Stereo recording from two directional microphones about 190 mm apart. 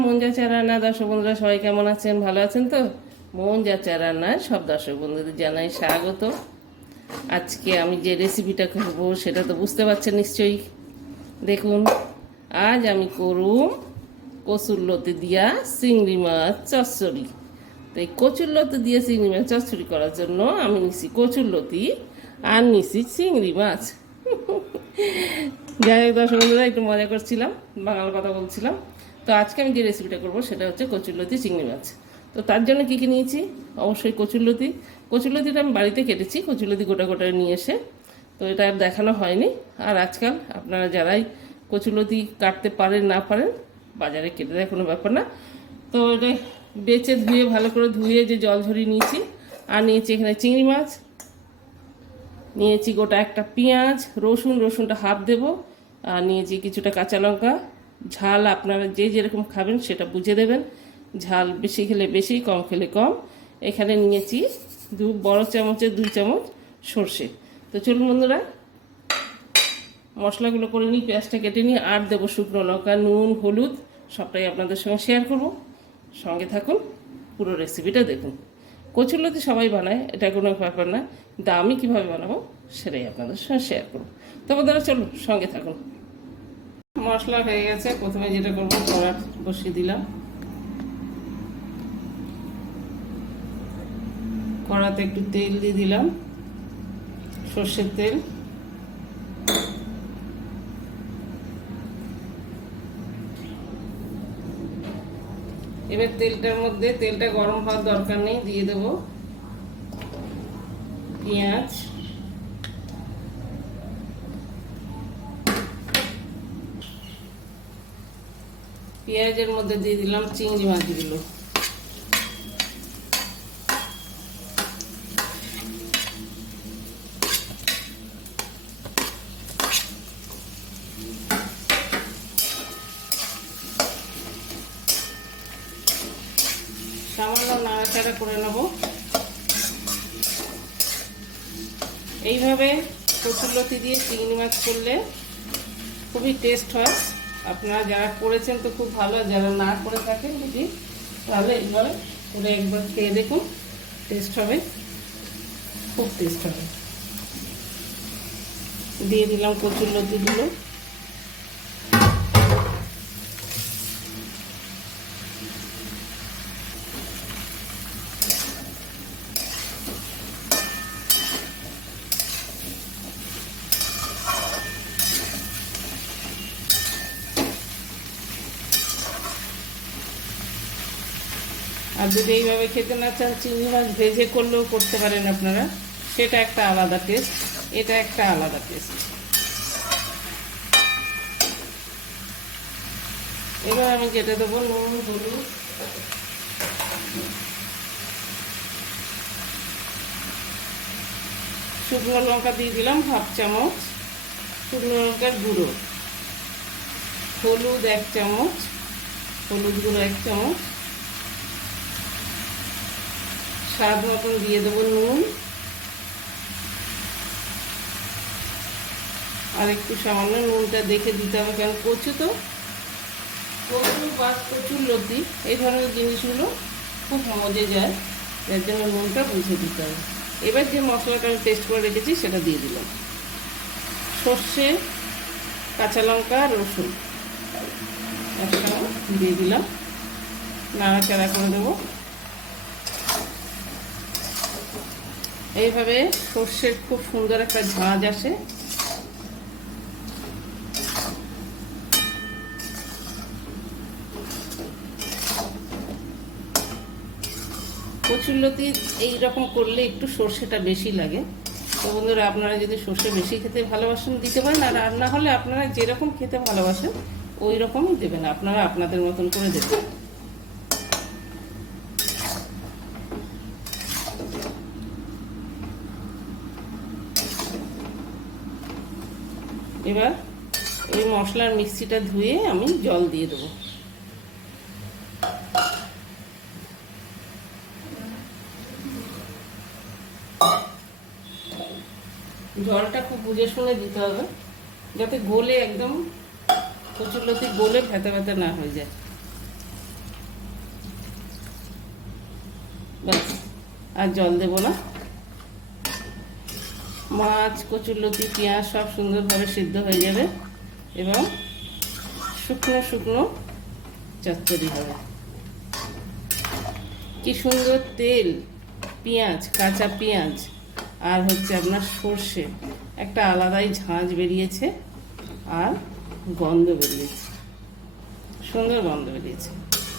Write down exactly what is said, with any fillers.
মন যা চায় রান্না দর্শক বন্ধুরা সবাই কেমন আছেন, ভালো আছেন তো? মন যা চায় রান্নার সব দর্শক বন্ধুদের জানাই স্বাগত। আজকে আমি যে রেসিপিটা করবো সেটা তো বুঝতে পারছেন নিশ্চয়ই। দেখুন, আজ আমি করব কচুরলতি দিয়া চিংড়ি মাছ চচ্চড়ি। তো এই কচুরলতি দিয়ে চিংড়ি মাছ চচ্চড়ি করার জন্য আমি নিছি কচুরলতি আর নিছি চিংড়ি মাছ। যাই হোক দর্শক বন্ধুরা, একটু মজা করছিলাম, বাংলা কথা বলছিলাম। তো আজকে আমি যে রেসিপিটা করবো সেটা হচ্ছে কচুরলতি চিংড়ি মাছ। তো তার জন্য কী কী নিয়েছি, অবশ্যই কচুরলতি। কচুরলতিটা আমি বাড়িতে কেটেছি, কচুরলতি গোটা গোটা নিয়ে এসে। তো এটা আর দেখানো হয়নি। আর আজকাল আপনারা যারাই কচুরলতি কাটতে পারেন না পারেন, বাজারে কেটে দেয়, কোনো ব্যাপার না। তো এটা বেছে ধুয়ে ভালো করে ধুয়ে যে জল ঝরিয়ে নিয়েছি। আর নিয়েছি এখানে চিংড়ি মাছ, নিয়েছি গোটা একটা পেঁয়াজ, রসুন রসুনটা হাফ দেবো, আর নিয়েছি কিছুটা কাঁচা লঙ্কা। ঝাল আপনারা যে যেরকম খাবেন সেটা বুঝে দেবেন, ঝাল বেশি খেলে বেশি, কম খেলে কম। এখানে নিয়েছি দু বড় চামচের দুই চামচ সর্ষে। তো চলুন বন্ধুরা মশলাগুলো করে নিই, পেঁয়াজটা কেটে নিই, আর দেবো শুকনো লঙ্কা, নুন, হলুদ, সবটাই আপনাদের সঙ্গে শেয়ার করব। সঙ্গে থাকুন, পুরো রেসিপিটা দেখুন। কচুরলতি সবাই বানায়, এটা কোনো ব্যাপার না, কিন্তু আমি কীভাবে বানাবো সেটাই আপনাদের সঙ্গে শেয়ার করব। তো বন্ধুরা চলুন সঙ্গে থাকুন। মশলা হয়ে গেছে, প্রথমে যেটা করবো কড়া বসিয়ে দিলাম। কড়াতে একটু তেল দিয়ে দিলাম, সর্ষের তেল। এবার তেলটার মধ্যে, তেলটা গরম হওয়ার দরকার নেই, দিয়ে দেব পেঁয়াজ, পেঁয়াজের মধ্যে দিয়ে দিলাম চিংড়ি মাছগুলো, সামান্য নাড়াচাড়া করে নেব। এইভাবে কচুরলতি দিয়ে চিংড়ি মাছ করলে খুবই টেস্ট হয়। আপনারা যারা করেছেন তো খুব ভালো, যারা না করে থাকেন যদি তাহলে এইভাবে করে একবার খেয়ে দেখুন, টেস্ট হবে, খুব টেস্ট হবে। দিয়ে দিলাম কচুরলতিগুলো, আর যদি এইভাবে খেতে না চান চিংড়ি মাছ ভেজে করলেও করতে পারেন আপনারা, সেটা একটা আলাদা টেস্ট, এটা একটা আলাদা টেস্ট। এবার আমি কেটে দেবো নুন হলুদ, শুকনো লঙ্কা দিয়ে দিলাম হাফ চামচ, শুকনো লঙ্কার গুঁড়ো, হলুদ এক চামচ, হলুদ গুঁড়ো এক চামচ, স্বাদ মতন দিয়ে দেবো নুন, আর একটু সামান্য নুনটা দেখে দিতে হবে, কারণ কচু তো কচু বা কচুর লতি এই ধরনের জিনিসগুলো খুব মজে যায়, যার জন্য নুনটা বুঝে দিতে হবে। এবার যে মশলাটা আমি পেস্ট করে রেখেছি সেটা দিয়ে দিলাম, সর্ষে, কাঁচা লঙ্কা, রসুন একসঙ্গে দিয়ে দিলাম, নাড়াচাড়া করে দেবো। এইভাবে সর্ষের খুব সুন্দর একটা ঝাঁঝ আসে, কচুরলতি এইরকম করলে একটু সর্ষেটা বেশি লাগে। তো বন্ধুরা আপনারা যদি সর্ষে বেশি খেতে ভালোবাসেন দিতে পারেন, আর রান্না হলে আপনারা যেরকম খেতে ভালোবাসেন ওই রকমই দেবেন, আপনারা আপনাদের মতন করে দেবেন। এবার এই মশলার মিক্সিটা ধুয়ে আমি জল দিয়ে দেবো। জলটা খুব বুঝে শুনে দিতে হবে, যাতে গলে একদম কচুরলতি গলে ভেতা ভেতা না হয়ে যায়। ব্যাস, আর জল দেবো না। মাছ, কচুরলতি, পেঁয়াজ সব সুন্দরভাবে সিদ্ধ হয়ে যাবে এবং শুকনো শুকনো চচ্চড়ি হবে। কি সুন্দর তেল, পেঁয়াজ, কাঁচা পেঁয়াজ আর হচ্ছে আপনার সর্ষে, একটা আলাদাই ঝাঁঝ বেরিয়েছে আর গন্ধ বেরিয়েছে, সুন্দর গন্ধ বেরিয়েছে।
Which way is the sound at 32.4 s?
55° right (ahead or behind).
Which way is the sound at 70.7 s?
55° right (ahead or behind).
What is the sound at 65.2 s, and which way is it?
Speech, 55° right (ahead or behind).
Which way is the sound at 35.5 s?
60° right (ahead or behind).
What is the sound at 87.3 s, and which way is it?
A woman's voice, 55° right (ahead or behind).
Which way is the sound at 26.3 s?
50° right (ahead or behind).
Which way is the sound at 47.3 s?
60° right (ahead or behind).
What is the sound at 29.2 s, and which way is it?
A woman's voice, 60° right (ahead or behind).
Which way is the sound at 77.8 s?
55° right (ahead or behind).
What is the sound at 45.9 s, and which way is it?
Speech, 70° right (ahead or behind).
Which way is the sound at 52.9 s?
55° right (ahead or behind).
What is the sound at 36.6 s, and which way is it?
Speech, 60° right (ahead or behind).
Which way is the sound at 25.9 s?
40° right (ahead or behind).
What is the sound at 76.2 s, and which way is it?
A woman's voice, 55° right (ahead or behind).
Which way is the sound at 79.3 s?
55° right (ahead or behind).